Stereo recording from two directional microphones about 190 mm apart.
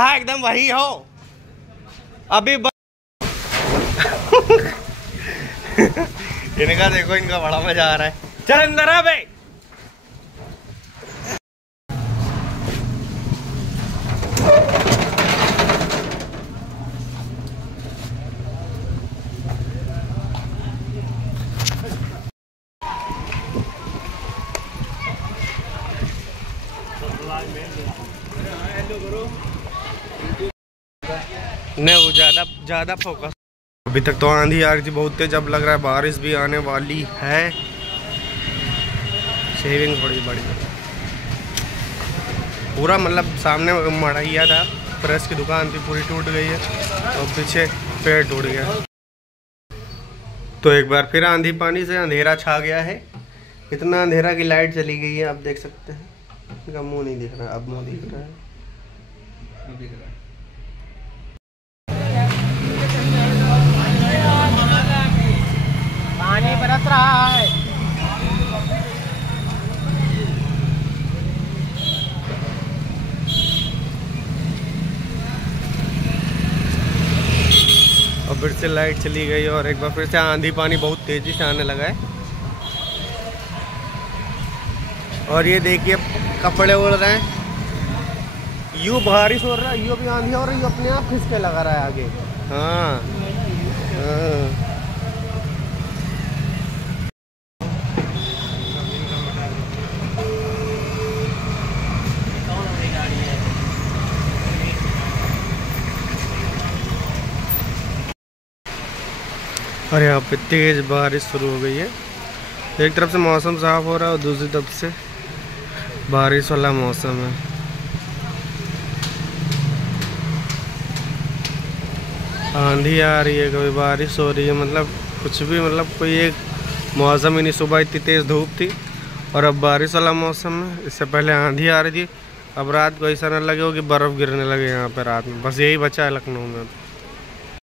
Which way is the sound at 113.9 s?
20° right (ahead or behind).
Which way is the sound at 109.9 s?
10° left (ahead or behind).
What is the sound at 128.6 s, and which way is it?
A man's voice, 5° right (ahead or behind).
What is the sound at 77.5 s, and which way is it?
Vehicle, 65° left (ahead or behind).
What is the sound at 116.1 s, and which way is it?
A man's voice, 5° right (ahead or behind).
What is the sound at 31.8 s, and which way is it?
Speech, centre (ahead or behind).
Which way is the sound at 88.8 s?
10° left (ahead or behind).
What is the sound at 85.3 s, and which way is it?
Speech, 10° left (ahead or behind).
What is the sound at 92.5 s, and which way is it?
Speech, 10° left (ahead or behind).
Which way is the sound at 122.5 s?
5° left (ahead or behind).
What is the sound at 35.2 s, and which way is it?
Speech, 5° right (ahead or behind).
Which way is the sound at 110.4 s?
5° right (ahead or behind).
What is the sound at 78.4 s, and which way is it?
Speech, 5° right (ahead or behind).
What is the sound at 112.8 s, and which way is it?
Speech, centre (ahead or behind).